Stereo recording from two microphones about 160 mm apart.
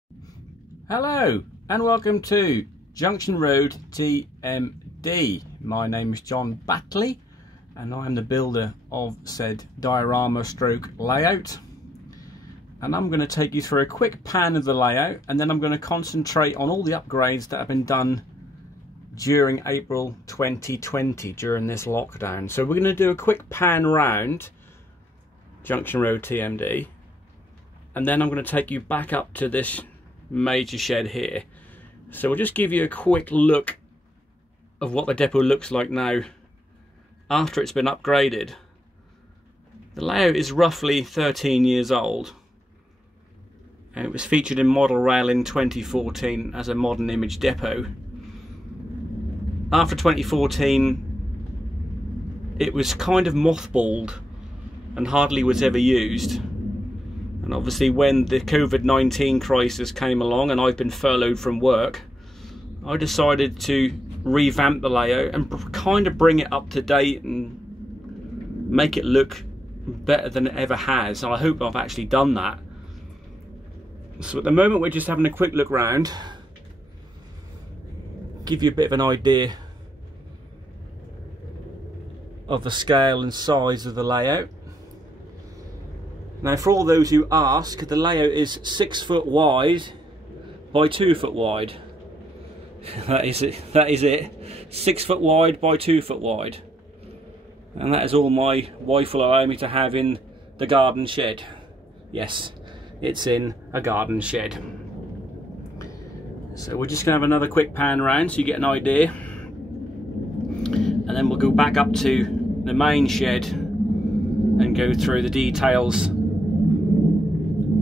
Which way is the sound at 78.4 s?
25° right (ahead or behind).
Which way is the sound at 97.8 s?
40° right (ahead or behind).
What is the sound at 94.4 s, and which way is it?
Speech, 40° right (ahead or behind).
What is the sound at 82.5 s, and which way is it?
Speech, 30° right (ahead or behind).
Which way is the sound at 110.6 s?
5° left (ahead or behind).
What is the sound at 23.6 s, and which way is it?
Speech, 15° left (ahead or behind).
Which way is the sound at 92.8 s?
40° right (ahead or behind).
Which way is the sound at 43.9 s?
5° right (ahead or behind).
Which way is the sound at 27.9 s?
10° left (ahead or behind).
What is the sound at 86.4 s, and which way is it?
A man's voice, 20° right (ahead or behind).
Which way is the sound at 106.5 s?
20° left (ahead or behind).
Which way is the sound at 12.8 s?
20° left (ahead or behind).